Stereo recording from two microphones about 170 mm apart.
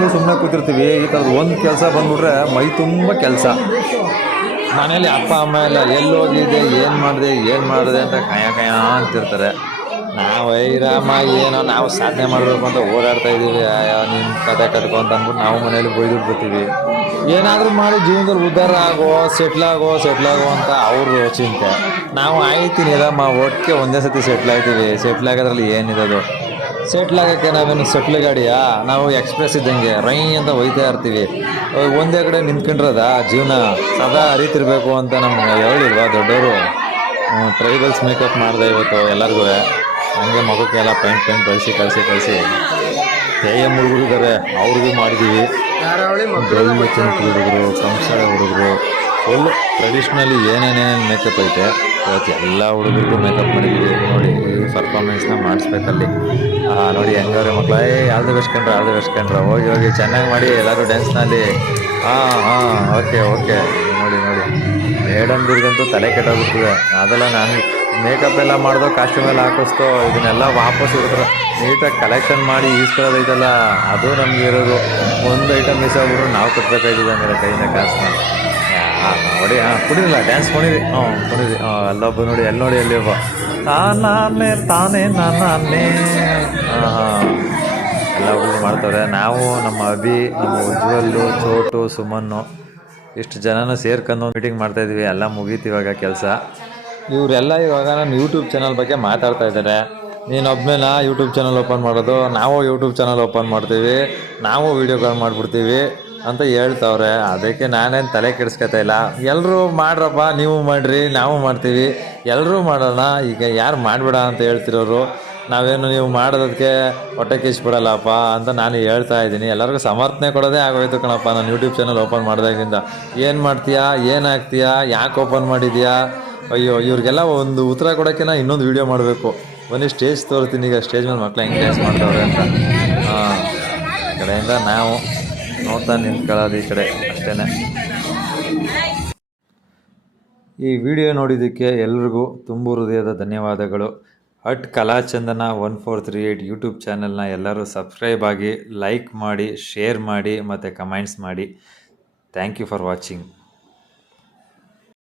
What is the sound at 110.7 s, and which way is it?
A man's voice, 25° right (ahead or behind).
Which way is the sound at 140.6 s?
5° right (ahead or behind).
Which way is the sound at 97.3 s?
40° right (ahead or behind).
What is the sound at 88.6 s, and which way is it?
Speech, 15° right (ahead or behind).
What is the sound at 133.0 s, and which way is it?
Music, 25° right (ahead or behind).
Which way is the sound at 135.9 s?
15° right (ahead or behind).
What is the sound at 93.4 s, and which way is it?
Speech, 20° right (ahead or behind).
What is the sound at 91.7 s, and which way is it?
Speech, 10° right (ahead or behind).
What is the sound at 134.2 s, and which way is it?
Speech, 20° right (ahead or behind).